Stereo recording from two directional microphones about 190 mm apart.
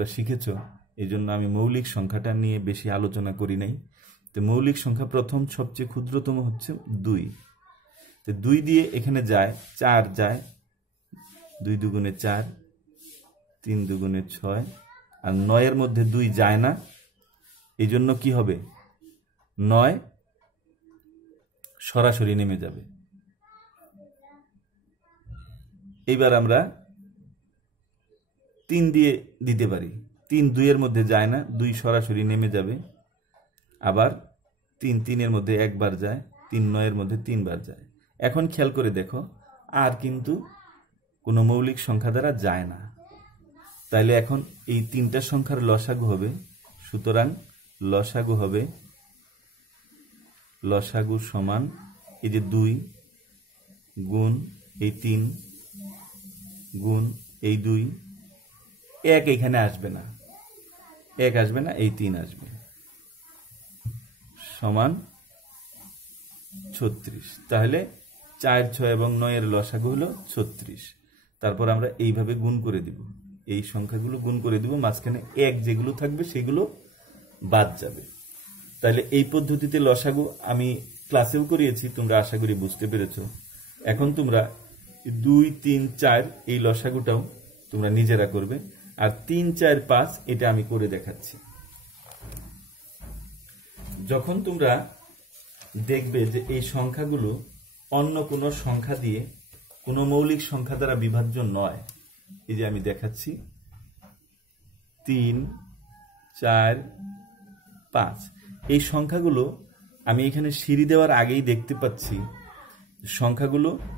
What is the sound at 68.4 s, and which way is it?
Speech, 50° right (ahead or behind).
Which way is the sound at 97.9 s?
45° right (ahead or behind).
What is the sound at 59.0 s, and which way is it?
Speech, 50° right (ahead or behind).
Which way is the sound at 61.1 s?
50° right (ahead or behind).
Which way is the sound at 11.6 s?
50° right (ahead or behind).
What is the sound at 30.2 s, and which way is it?
Speech, 50° right (ahead or behind).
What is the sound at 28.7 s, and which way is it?
Speech, 50° right (ahead or behind).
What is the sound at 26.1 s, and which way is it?
Speech, 50° right (ahead or behind).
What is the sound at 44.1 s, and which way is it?
Speech, 50° right (ahead or behind).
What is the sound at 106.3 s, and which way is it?
A man's voice, 45° right (ahead or behind).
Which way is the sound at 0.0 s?
40° right (ahead or behind).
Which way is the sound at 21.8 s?
50° right (ahead or behind).